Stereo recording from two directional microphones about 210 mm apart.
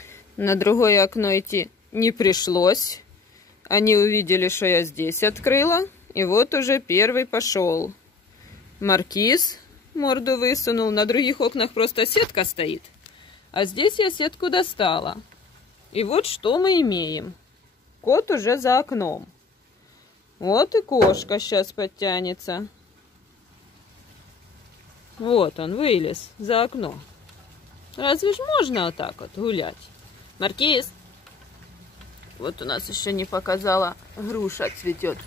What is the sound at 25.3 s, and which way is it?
Speech, 25° left (ahead or behind).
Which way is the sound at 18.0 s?
15° left (ahead or behind).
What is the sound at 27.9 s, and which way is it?
Speech, 25° left (ahead or behind).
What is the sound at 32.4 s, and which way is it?
Speech, 20° left (ahead or behind).